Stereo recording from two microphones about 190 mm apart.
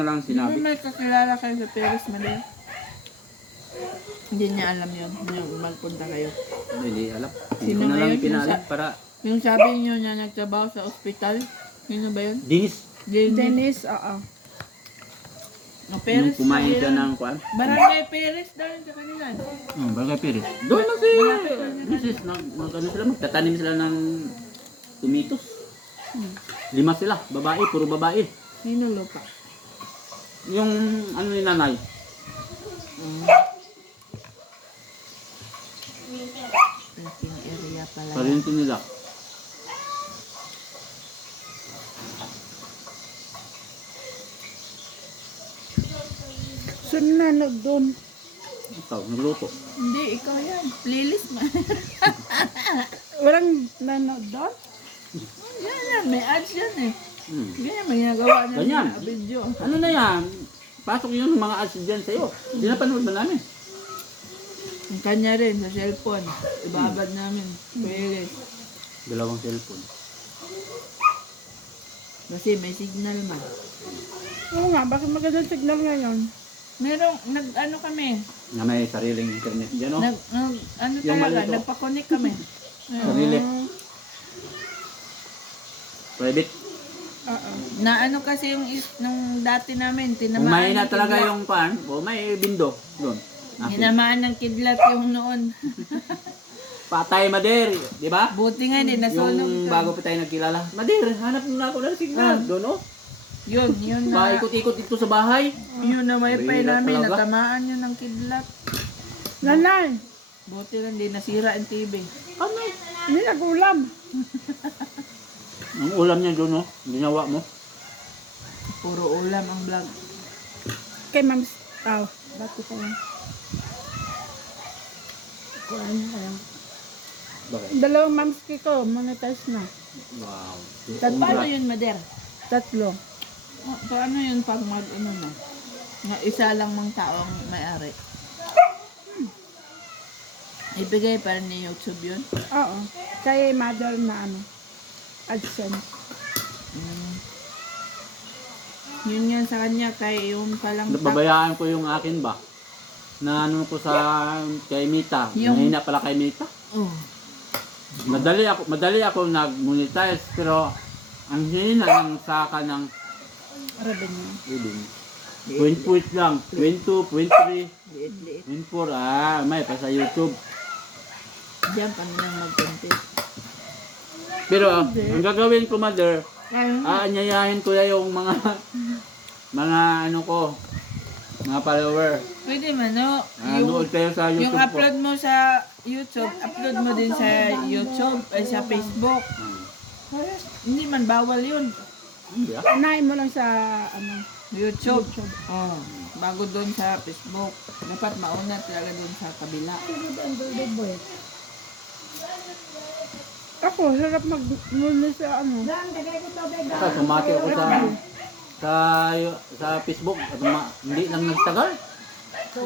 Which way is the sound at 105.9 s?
75° left (ahead or behind).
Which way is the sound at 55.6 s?
60° left (ahead or behind).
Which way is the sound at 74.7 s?
70° right (ahead or behind).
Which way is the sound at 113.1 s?
60° right (ahead or behind).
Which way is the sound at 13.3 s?
70° right (ahead or behind).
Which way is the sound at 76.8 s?
60° left (ahead or behind).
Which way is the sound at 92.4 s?
55° left (ahead or behind).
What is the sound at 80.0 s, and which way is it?
Speech, 60° left (ahead or behind).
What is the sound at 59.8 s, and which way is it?
Speech, 15° right (ahead or behind).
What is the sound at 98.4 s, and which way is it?
Speech, 65° left (ahead or behind).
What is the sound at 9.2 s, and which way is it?
Speech, 50° left (ahead or behind).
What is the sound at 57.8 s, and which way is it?
Speech, 55° left (ahead or behind).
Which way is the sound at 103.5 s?
60° left (ahead or behind).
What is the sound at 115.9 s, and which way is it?
Speech, 10° right (ahead or behind).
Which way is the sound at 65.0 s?
55° left (ahead or behind).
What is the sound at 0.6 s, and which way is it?
Speech, 60° left (ahead or behind).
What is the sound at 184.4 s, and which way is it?
Speech, 60° left (ahead or behind).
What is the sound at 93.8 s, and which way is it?
Speech, 55° left (ahead or behind).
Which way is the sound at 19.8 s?
Centre (ahead or behind).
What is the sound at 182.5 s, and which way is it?
Speech, 60° left (ahead or behind).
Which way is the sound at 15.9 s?
55° left (ahead or behind).